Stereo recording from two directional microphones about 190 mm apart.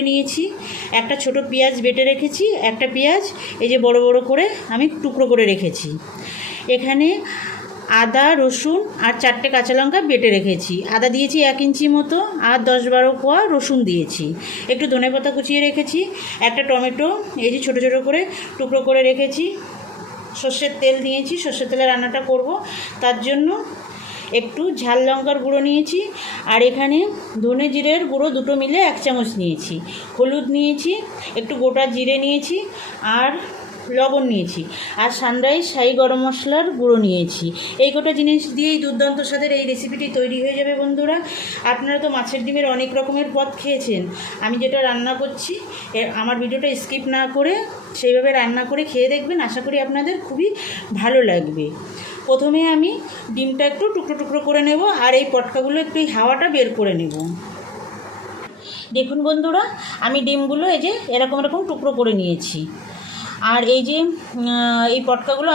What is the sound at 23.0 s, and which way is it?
A woman's voice, 40° left (ahead or behind).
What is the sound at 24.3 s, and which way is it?
A woman's voice, 40° left (ahead or behind).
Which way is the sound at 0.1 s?
45° left (ahead or behind).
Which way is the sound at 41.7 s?
45° left (ahead or behind).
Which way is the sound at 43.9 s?
50° left (ahead or behind).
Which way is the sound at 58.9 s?
25° left (ahead or behind).